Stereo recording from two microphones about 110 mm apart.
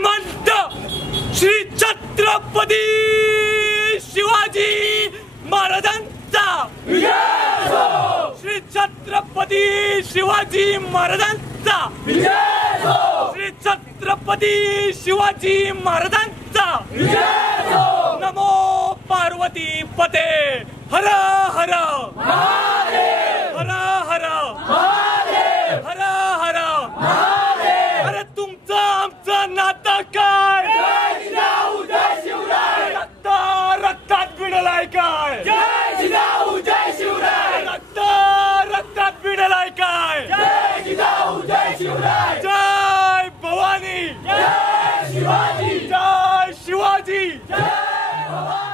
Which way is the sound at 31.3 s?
20° right (ahead or behind).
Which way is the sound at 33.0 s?
Centre (ahead or behind).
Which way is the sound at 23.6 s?
5° left (ahead or behind).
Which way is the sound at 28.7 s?
5° left (ahead or behind).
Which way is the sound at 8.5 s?
5° left (ahead or behind).